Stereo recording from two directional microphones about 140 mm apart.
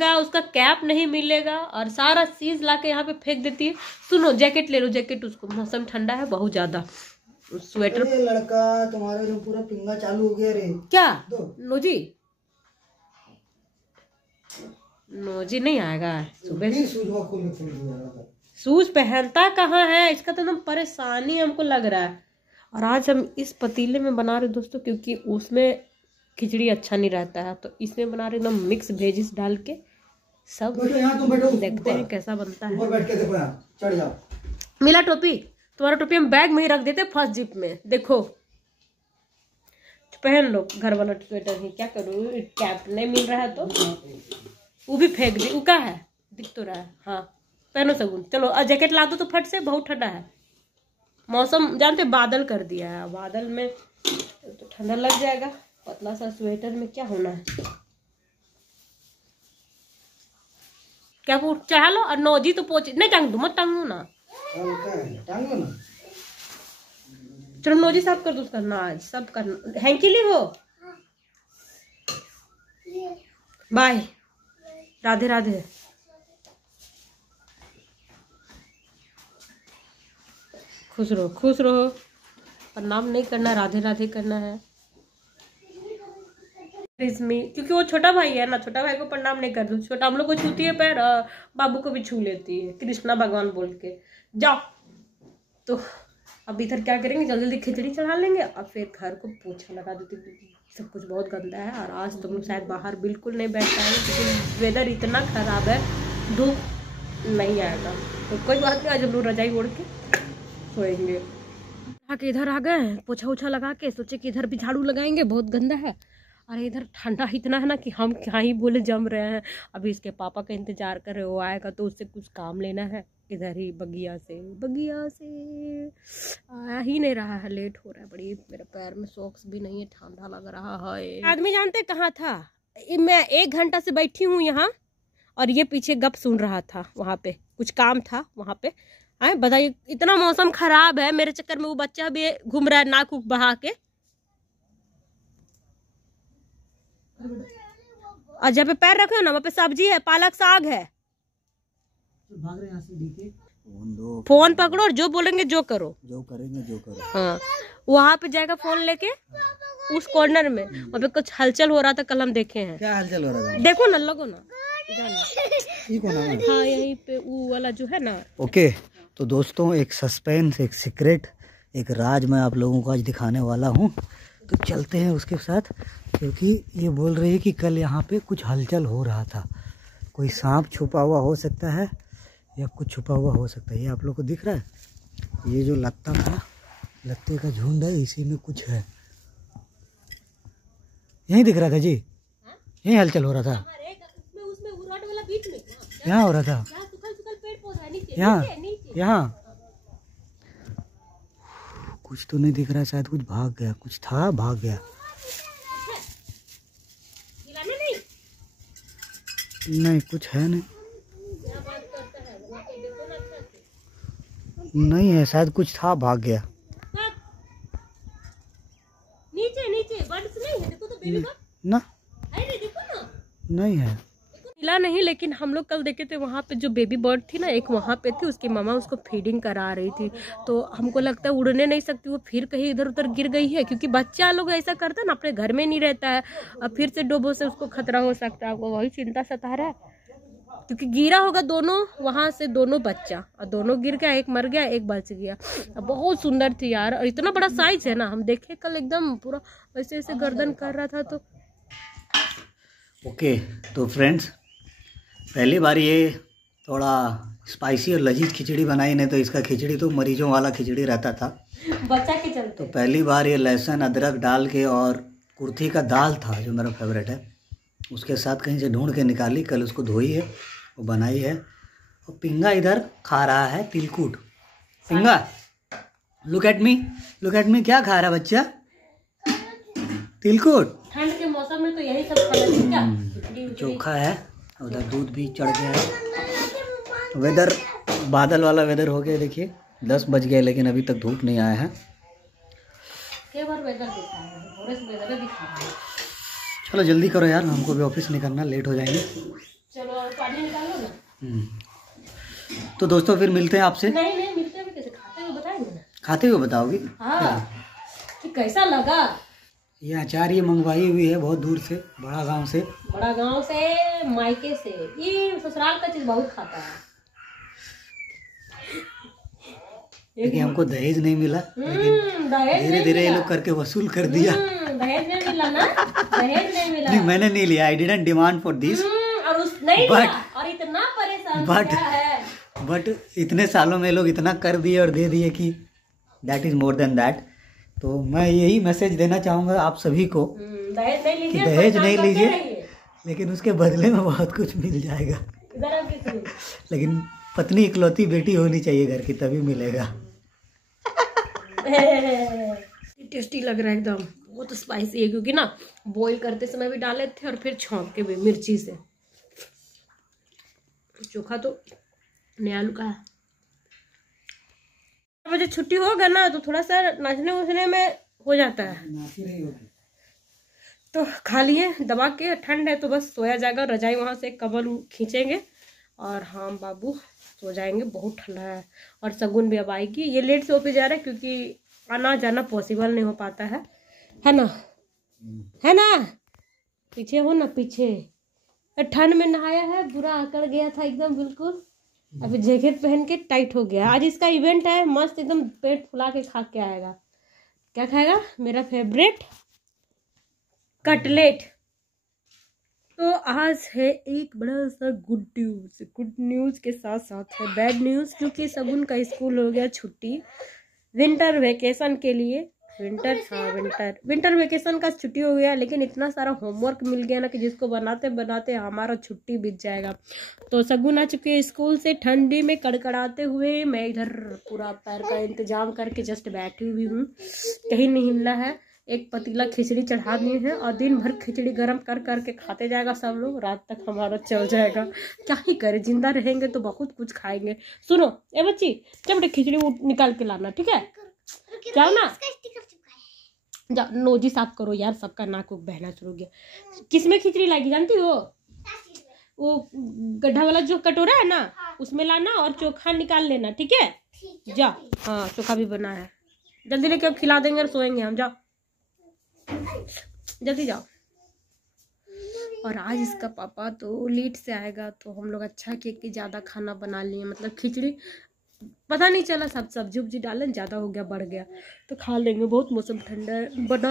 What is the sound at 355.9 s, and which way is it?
A woman's voice, 25° right (ahead or behind).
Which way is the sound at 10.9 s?
25° left (ahead or behind).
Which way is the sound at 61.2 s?
10° right (ahead or behind).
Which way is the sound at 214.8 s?
10° right (ahead or behind).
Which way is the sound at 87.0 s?
15° right (ahead or behind).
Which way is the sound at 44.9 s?
15° right (ahead or behind).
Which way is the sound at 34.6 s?
20° right (ahead or behind).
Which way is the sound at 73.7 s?
5° right (ahead or behind).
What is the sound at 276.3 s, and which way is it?
Speech, 5° right (ahead or behind).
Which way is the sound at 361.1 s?
15° right (ahead or behind).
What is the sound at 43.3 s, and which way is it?
Speech, 15° right (ahead or behind).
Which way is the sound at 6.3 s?
10° right (ahead or behind).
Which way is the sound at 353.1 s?
15° right (ahead or behind).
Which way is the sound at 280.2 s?
20° right (ahead or behind).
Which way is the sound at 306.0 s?
Centre (ahead or behind).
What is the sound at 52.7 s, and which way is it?
A woman's voice, 15° right (ahead or behind).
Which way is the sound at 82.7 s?
30° right (ahead or behind).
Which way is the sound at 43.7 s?
35° right (ahead or behind).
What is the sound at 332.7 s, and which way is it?
A woman's voice, 5° right (ahead or behind).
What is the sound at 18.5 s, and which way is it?
Speech, 35° right (ahead or behind).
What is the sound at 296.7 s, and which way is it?
Speech, 10° right (ahead or behind).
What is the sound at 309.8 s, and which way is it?
Speech, 5° left (ahead or behind).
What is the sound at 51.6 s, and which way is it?
A woman's voice, 40° right (ahead or behind).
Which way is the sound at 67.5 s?
25° right (ahead or behind).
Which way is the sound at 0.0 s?
10° right (ahead or behind).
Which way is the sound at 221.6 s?
Centre (ahead or behind).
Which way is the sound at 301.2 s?
5° right (ahead or behind).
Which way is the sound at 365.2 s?
15° right (ahead or behind).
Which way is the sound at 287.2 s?
20° right (ahead or behind).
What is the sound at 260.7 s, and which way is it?
A man's voice, centre (ahead or behind).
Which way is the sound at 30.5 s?
Centre (ahead or behind).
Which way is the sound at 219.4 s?
5° left (ahead or behind).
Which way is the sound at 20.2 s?
20° right (ahead or behind).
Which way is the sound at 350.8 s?
5° right (ahead or behind).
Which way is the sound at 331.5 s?
Centre (ahead or behind).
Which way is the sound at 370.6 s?
20° right (ahead or behind).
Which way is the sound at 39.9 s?
15° right (ahead or behind).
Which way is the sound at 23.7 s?
10° left (ahead or behind).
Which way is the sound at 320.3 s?
Centre (ahead or behind).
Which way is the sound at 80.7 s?
40° right (ahead or behind).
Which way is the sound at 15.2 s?
5° left (ahead or behind).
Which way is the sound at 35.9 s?
10° right (ahead or behind).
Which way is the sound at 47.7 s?
10° right (ahead or behind).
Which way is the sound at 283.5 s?
5° right (ahead or behind).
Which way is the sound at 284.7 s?
Centre (ahead or behind).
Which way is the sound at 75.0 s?
20° right (ahead or behind).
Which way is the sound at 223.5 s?
5° right (ahead or behind).